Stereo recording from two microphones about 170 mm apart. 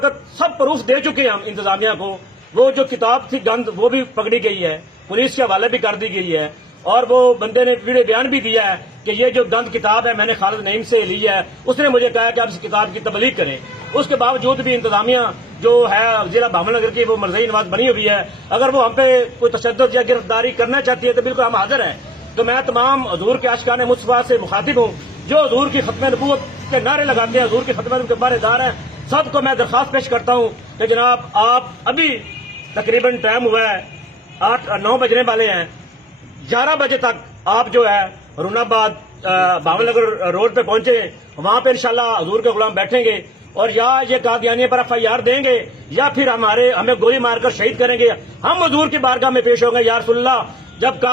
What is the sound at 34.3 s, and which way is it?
A man's voice, 20° right (ahead or behind).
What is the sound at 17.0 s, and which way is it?
A man's voice, 25° right (ahead or behind).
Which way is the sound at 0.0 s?
25° right (ahead or behind).